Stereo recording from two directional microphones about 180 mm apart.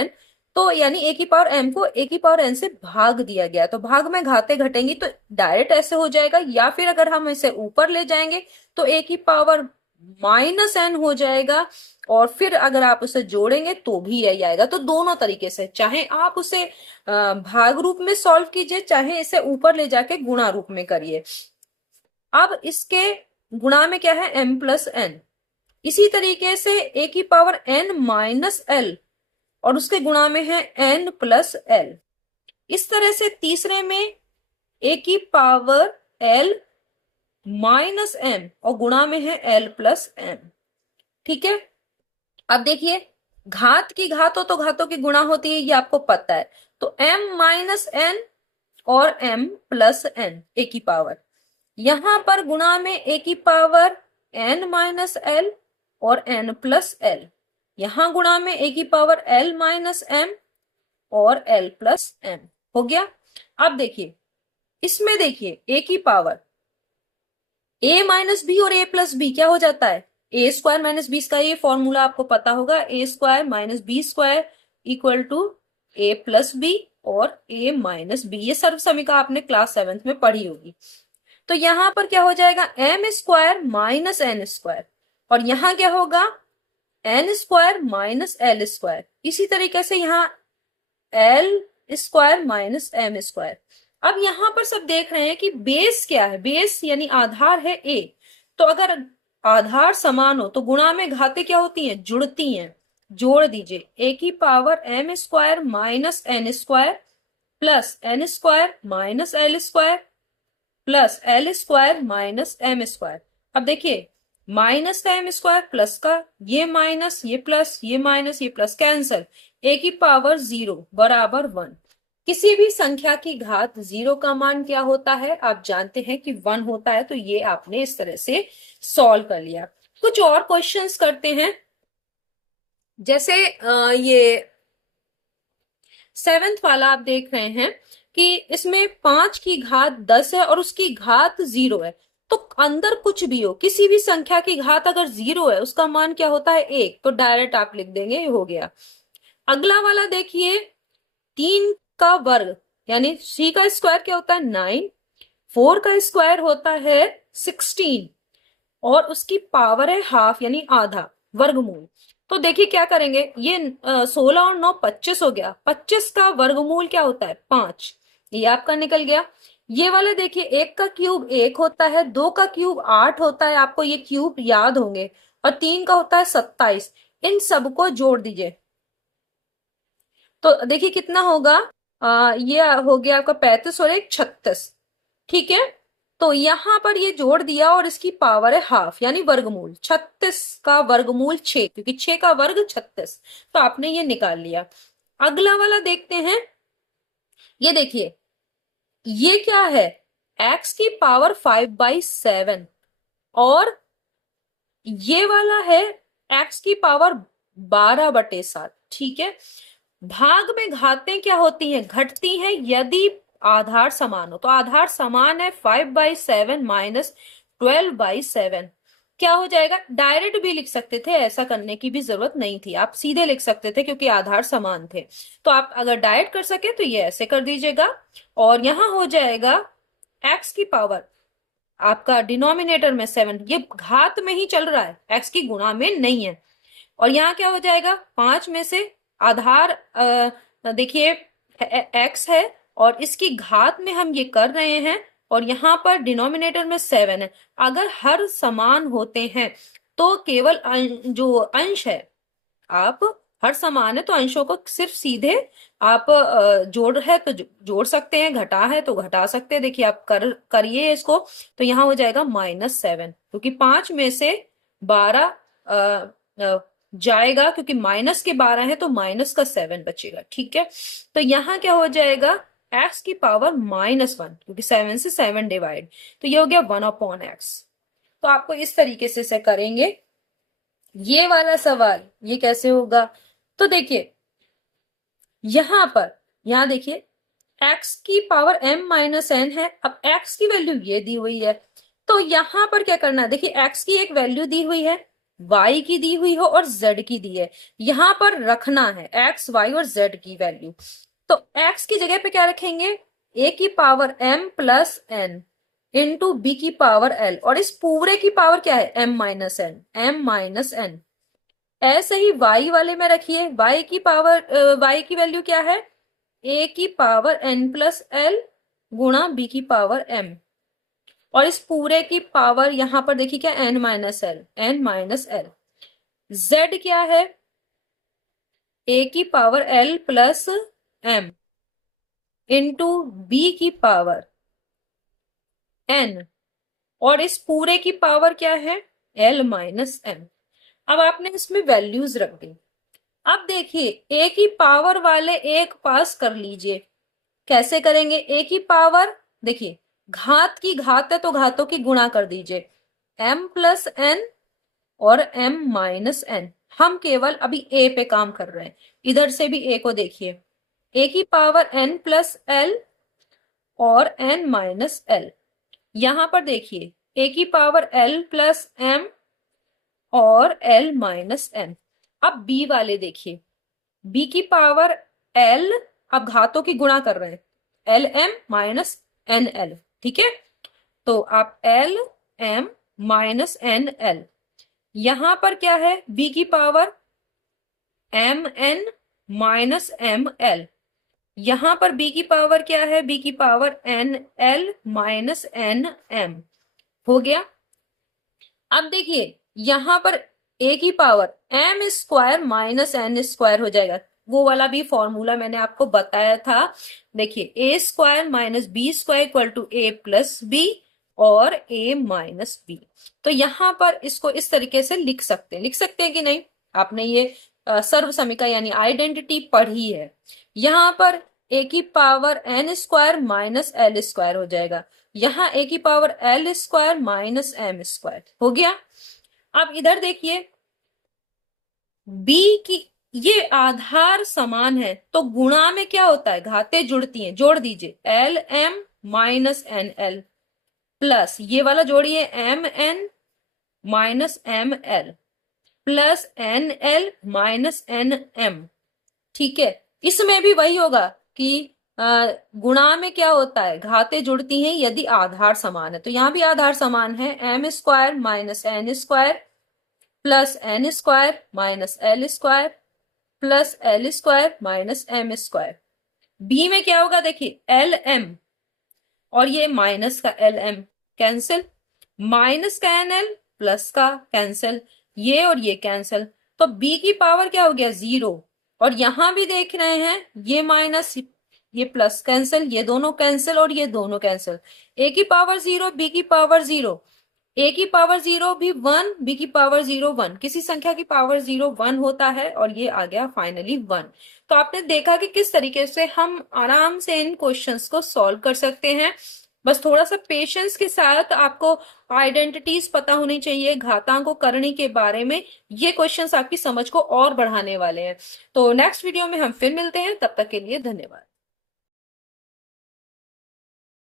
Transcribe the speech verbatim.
तो यानी ए की पावर एम को ए की पावर एन से भाग दिया गया, तो भाग में घाते घटेंगी तो डायरेक्ट ऐसे हो जाएगा, या फिर अगर हम इसे ऊपर ले जाएंगे तो ए की पावर माइनस एन हो जाएगा, और फिर अगर आप उसे जोड़ेंगे तो भी यही आएगा। तो दोनों तरीके से, चाहे आप उसे भाग रूप में सॉल्व कीजिए, चाहे इसे ऊपर ले जाके गुणा रूप में करिए। अब इसके गुणा में क्या है, m प्लस एन। इसी तरीके से ए की पावर n माइनस एल और उसके गुणा में है n प्लस एल। इस तरह से तीसरे में ए की पावर l माइनस एम और गुणा में है l प्लस एम। ठीक है, अब देखिए घात की घात हो तो घातों की गुणा होती है, ये आपको पता है। तो m माइनस एन और m प्लस एन ए की पावर, यहां पर गुणा में ए की पावर n माइनस एल और n प्लस एल, यहां गुणा में ए की पावर l माइनस एम और l प्लस एम हो गया। अब देखिए इसमें देखिए ए की पावर a माइनस बी और a प्लस बी क्या हो जाता है, ए स्क्वायर माइनस बी का, ये फॉर्मूला आपको पता होगा, ए square minus B square equal to A plus B और a माइनस बी, ये सर्व समीकरण आपने क्लास सेवेंथ में पढ़ी होगी। तो यहां पर क्या हो जाएगा, M square minus N square, और यहां क्या होगा N square minus L square. इसी तरीके से यहाँ L square minus M square. अब यहां पर सब देख रहे हैं कि बेस क्या है, बेस यानी आधार है a, तो अगर आधार समान हो तो गुणा में घाते क्या होती हैं, जुड़ती हैं। जोड़ दीजिए a की power m square minus N square plus N square minus L square plus L square minus M square. अब देखिए माइनस का एम स्क्वायर प्लस का, ये माइनस ये प्लस, ये माइनस ये प्लस, कैंसल, a की पावर जीरो बराबर वन। किसी भी संख्या की घात जीरो का मान क्या होता है, आप जानते हैं कि वन होता है। तो ये आपने इस तरह से सॉल्व कर लिया। कुछ और क्वेश्चंस करते हैं, जैसे आ, ये सेवेंथ वाला आप देख रहे हैं कि इसमें पांच की घात दस है और उसकी घात जीरो है। तो अंदर कुछ भी हो, किसी भी संख्या की घात अगर जीरो है उसका मान क्या होता है, एक, तो डायरेक्ट आप लिख देंगे, ये हो गया। अगला वाला देखिए, तीन का वर्ग यानी थ्री का स्क्वायर क्या होता है, नाइन, फोर का स्क्वायर होता है सिक्सटीन और उसकी पावर है हाफ यानी आधा, वर्गमूल। तो देखिए क्या करेंगे, ये सोलह और नौ पच्चीस हो गया, पच्चीस का वर्गमूल क्या होता है, पांच, ये आपका निकल गया। ये वाले देखिए, एक का क्यूब एक होता है, दो का क्यूब आठ होता है, आपको ये क्यूब याद होंगे, और तीन का होता है सत्ताईस। इन सबको जोड़ दीजिए तो देखिए कितना होगा, आ, ये हो गया आपका पैंतीस और एक छत्तीस। ठीक है, तो यहां पर ये जोड़ दिया और इसकी पावर है हाफ यानी वर्गमूल, छत्तीस का वर्गमूल छह, क्योंकि छह का वर्ग छत्तीस, तो आपने ये निकाल लिया। अगला वाला देखते हैं, ये देखिए ये क्या है, x की पावर फाइव बाई सेवन, और ये वाला है x की पावर बारह बटे सात। ठीक है, भाग में घातें क्या होती हैं, घटती हैं यदि आधार समान हो। तो आधार समान है, five by seven minus twelve by seven क्या हो जाएगा, डायरेक्ट भी लिख सकते थे, ऐसा करने की भी जरूरत नहीं थी, आप सीधे लिख सकते थे क्योंकि आधार समान थे। तो आप अगर डायरेक्ट कर सके तो ये ऐसे कर दीजिएगा, और यहां हो जाएगा x की पावर, आपका डिनोमिनेटर में सेवन, ये घात में ही चल रहा है, x की गुणा में नहीं है। और यहाँ क्या हो जाएगा, पांच में से आधार देखिए x है और इसकी घात में हम ये कर रहे हैं, और यहाँ पर डिनोमिनेटर में सेवन है। अगर हर समान होते हैं तो केवल जो अंश है, आप हर समान है तो अंशों को सिर्फ सीधे आप जोड़ है तो जोड़ सकते हैं, घटा है तो घटा सकते हैं। देखिए आप कर करिए इसको, तो यहाँ हो जाएगा माइनस सेवन, क्योंकि पांच में से बारह जाएगा, क्योंकि माइनस के बारह है तो माइनस का सेवन बचेगा। ठीक है, तो यहाँ क्या हो जाएगा, एक्स की पावर माइनस वन। क्योंकि सेवन से सेवन डिवाइड, तो ये हो गया वन अपॉन एक्स। तो आपको इस तरीके से इसे करेंगे। ये वाला सवाल ये कैसे होगा, तो देखिए यहां पर, यहां देखिए x की पावर m माइनस एन है। अब x की वैल्यू ये दी हुई है, तो यहां पर क्या करना है, देखिए x की एक वैल्यू दी हुई है, y की दी हुई हो और z की दी है, यहां पर रखना है x, y और z की वैल्यू। तो x की जगह पे क्या रखेंगे, a की power m plus N into B की पावर l, और इस पूरे की पावर क्या है m minus N, m minus N. ऐसे ही y वाले में रखिए, y की पावर y की वैल्यू क्या है, a की पावर n प्लस एल गुणा b की पावर m, और इस पूरे की पावर यहां पर देखिए क्या n minus L, n minus L. z क्या है, a की power l plus m into b की पावर n, और इस पूरे की पावर क्या है l माइनस m। अब आपने इसमें वैल्यूज रख दी। अब देखिए a की पावर वाले एक पास कर लीजिए। कैसे करेंगे, a की पावर देखिए घात की घात है तो घातों की गुणा कर दीजिए, m प्लस एन और m माइनस एन। हम केवल अभी a पे काम कर रहे हैं, इधर से भी a को देखिए, a की पावर n प्लस एल और n माइनस एल। यहां पर देखिए a की पावर l प्लस m और l माइनस m। अब b वाले देखिए, b की पावर l, अब घातों की गुणा कर रहे हैं, L M minus N L, ठीक है। तो आप L M minus N L, यहां पर क्या है b की power M N minus M L, यहां पर b की पावर क्या है, b की power N L minus N M हो गया। अब देखिए यहां पर a की power m square minus N square हो जाएगा, वो वाला भी फॉर्मूला मैंने आपको बताया था। देखिए a square minus B square equal to a plus B और a माइनस बी। तो यहां पर इसको इस तरीके से लिख सकते हैं, लिख सकते हैं कि नहीं, आपने ये सर्व समीकरण यानी आइडेंटिटी पढ़ी है। यहां पर a की power n square minus L square हो जाएगा, यहाँ a की power l square minus M square हो गया। अब इधर देखिए b की ये आधार समान है तो गुणा में क्या होता है, घातें जुड़ती हैं, जोड़ दीजिए L M minus N L plus ये वाला जोड़िए M N minus M L plus N L minus N M, ठीक है। इसमें भी वही होगा कि आ, गुणा में क्या होता है, घातें जुड़ती हैं यदि आधार समान है, तो यहाँ भी आधार समान है, M square minus N square plus N square minus L square plus L square minus M square. B में क्या होगा, देखिए एल एम और ये माइनस का एल एम कैंसिल, माइनस का एन एल प्लस का कैंसिल, ये और ये कैंसिल, तो बी की पावर क्या हो गया जीरो, और यहां भी देख रहे हैं ये माइनस ये प्लस कैंसिल, ये दोनों कैंसिल और ये दोनों कैंसिल, ए की पावर जीरो बी की पावर जीरो, ए की पावर जीरो भी वन बी की पावर जीरो वन, किसी संख्या की पावर जीरो वन होता है और ये आ गया फाइनली वन। तो आपने देखा कि किस तरीके से हम आराम से इन क्वेश्चंस को सॉल्व कर सकते हैं। बस थोड़ा सा पेशेंस के साथ आपको आइडेंटिटीज पता होनी चाहिए, घातांक करणी के बारे में, ये क्वेश्चंस आपकी समझ को और बढ़ाने वाले हैं। तो नेक्स्ट वीडियो में हम फिर मिलते हैं, तब तक के लिए धन्यवाद।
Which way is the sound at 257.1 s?
40° left (ahead or behind).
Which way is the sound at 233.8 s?
40° left (ahead or behind).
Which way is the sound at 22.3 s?
20° left (ahead or behind).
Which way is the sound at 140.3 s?
25° left (ahead or behind).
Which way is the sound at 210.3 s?
40° left (ahead or behind).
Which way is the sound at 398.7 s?
25° left (ahead or behind).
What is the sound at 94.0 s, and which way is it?
A woman's voice, 30° left (ahead or behind).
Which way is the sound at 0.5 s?
20° left (ahead or behind).